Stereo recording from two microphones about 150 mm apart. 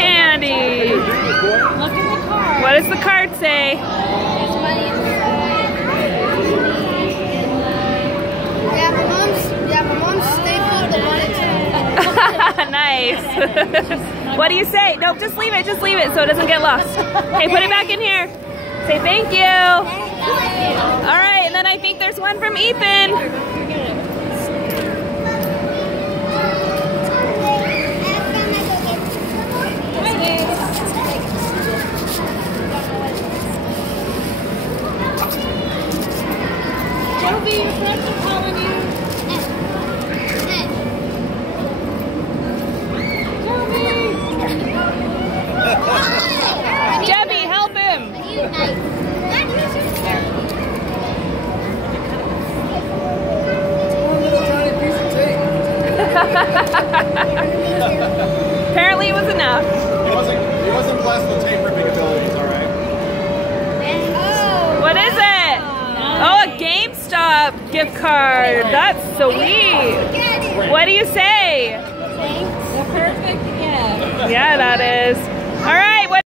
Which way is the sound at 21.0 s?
30° left (ahead or behind).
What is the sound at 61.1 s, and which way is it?
Speech, 30° left (ahead or behind).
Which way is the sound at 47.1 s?
30° right (ahead or behind).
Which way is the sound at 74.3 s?
5° left (ahead or behind).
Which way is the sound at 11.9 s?
5° left (ahead or behind).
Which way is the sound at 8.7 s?
70° left (ahead or behind).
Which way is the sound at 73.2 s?
45° right (ahead or behind).